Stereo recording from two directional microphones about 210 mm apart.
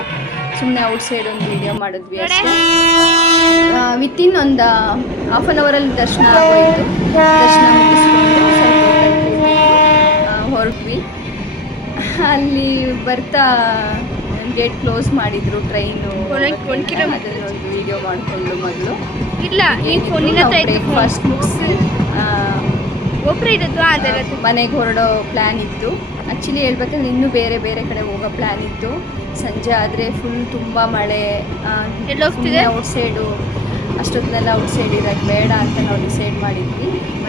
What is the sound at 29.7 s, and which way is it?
A woman's voice, 15° left (ahead or behind).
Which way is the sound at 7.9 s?
55° left (ahead or behind).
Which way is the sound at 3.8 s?
10° left (ahead or behind).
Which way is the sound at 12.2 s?
15° left (ahead or behind).